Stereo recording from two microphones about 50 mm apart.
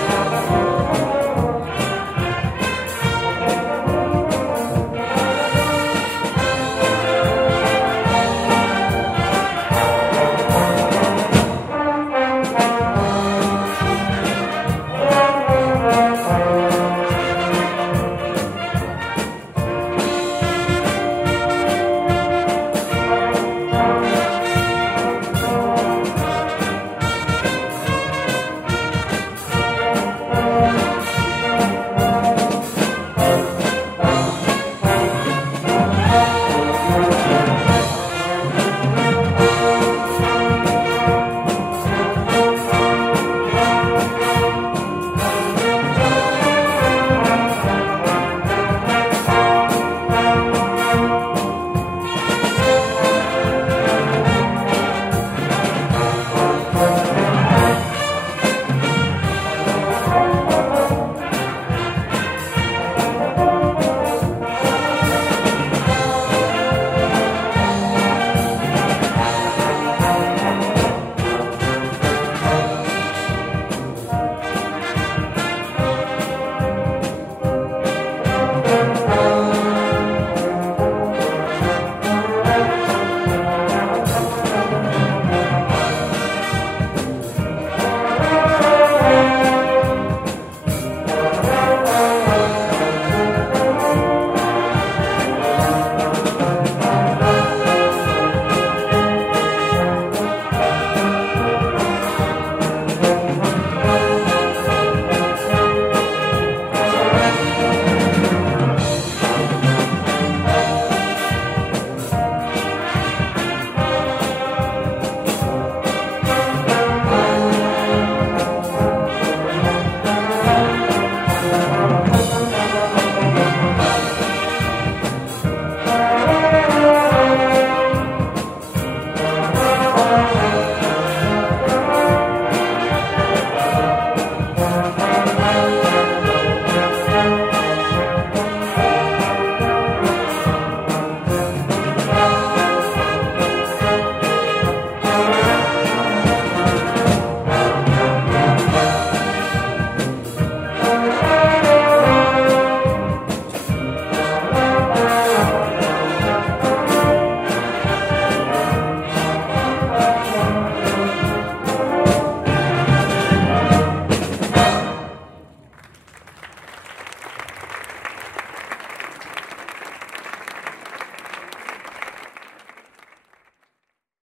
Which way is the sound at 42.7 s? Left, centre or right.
Centre.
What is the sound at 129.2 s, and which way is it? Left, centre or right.
Music, left.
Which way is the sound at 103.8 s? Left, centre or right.
Left.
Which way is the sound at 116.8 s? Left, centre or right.
Left.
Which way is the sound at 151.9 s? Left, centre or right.
Left.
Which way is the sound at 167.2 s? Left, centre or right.
Centre.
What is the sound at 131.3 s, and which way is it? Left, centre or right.
Brass instrument, left.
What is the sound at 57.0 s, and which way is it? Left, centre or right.
Music, centre.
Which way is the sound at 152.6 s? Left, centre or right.
Left.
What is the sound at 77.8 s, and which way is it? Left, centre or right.
Music, centre.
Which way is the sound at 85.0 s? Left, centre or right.
Left.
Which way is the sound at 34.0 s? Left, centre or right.
Left.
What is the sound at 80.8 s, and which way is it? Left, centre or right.
Brass instrument, centre.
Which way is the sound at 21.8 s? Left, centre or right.
Centre.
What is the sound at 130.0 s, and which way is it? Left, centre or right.
Brass instrument, centre.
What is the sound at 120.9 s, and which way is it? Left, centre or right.
Brass instrument, left.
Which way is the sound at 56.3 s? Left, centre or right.
Left.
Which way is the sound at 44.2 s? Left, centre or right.
Left.